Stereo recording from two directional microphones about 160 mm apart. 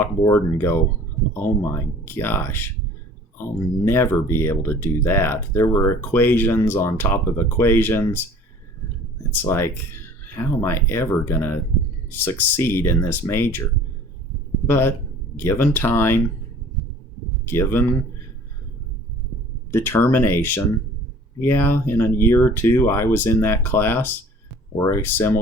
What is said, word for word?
board and go, oh my gosh, I'll never be able to do that. There were equations on top of equations. It's like, how am I ever going to succeed in this major? But given time, given determination, yeah, in a year or two I was in that class or a similar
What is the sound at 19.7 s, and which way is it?
Speech, 15° left (ahead or behind).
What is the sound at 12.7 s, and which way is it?
Speech, 15° left (ahead or behind).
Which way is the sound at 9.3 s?
15° left (ahead or behind).